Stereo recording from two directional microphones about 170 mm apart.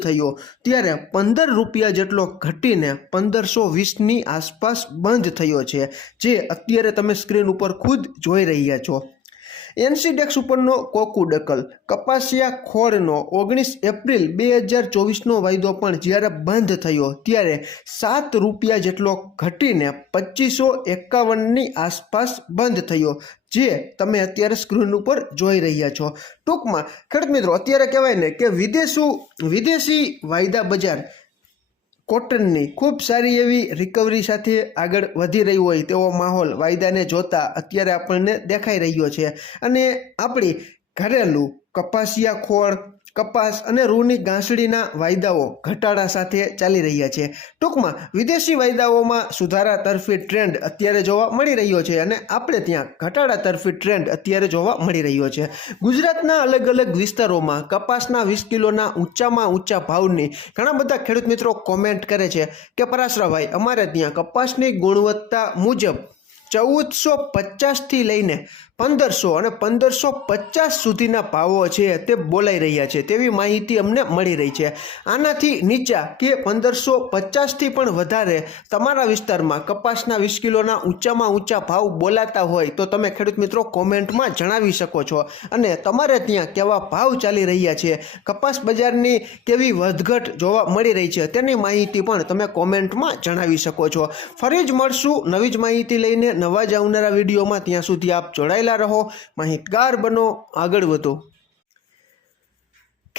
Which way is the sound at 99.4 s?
25° left (ahead or behind).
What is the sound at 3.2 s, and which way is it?
Speech, 40° left (ahead or behind).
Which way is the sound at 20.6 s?
30° left (ahead or behind).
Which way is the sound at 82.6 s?
30° left (ahead or behind).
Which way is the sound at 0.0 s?
30° left (ahead or behind).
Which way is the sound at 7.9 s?
45° left (ahead or behind).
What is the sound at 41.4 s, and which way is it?
Speech, 40° left (ahead or behind).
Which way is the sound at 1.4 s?
40° left (ahead or behind).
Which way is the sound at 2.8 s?
25° left (ahead or behind).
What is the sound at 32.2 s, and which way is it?
Speech, 30° left (ahead or behind).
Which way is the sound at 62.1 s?
45° left (ahead or behind).